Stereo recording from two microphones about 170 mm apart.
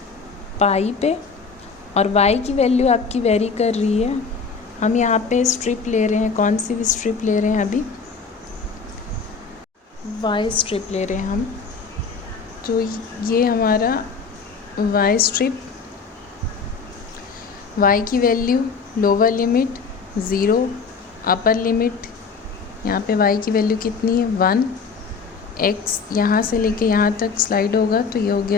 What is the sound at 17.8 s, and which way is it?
A woman's voice, 55° left (ahead or behind).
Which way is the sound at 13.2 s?
60° left (ahead or behind).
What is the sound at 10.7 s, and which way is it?
A woman's voice, 40° left (ahead or behind).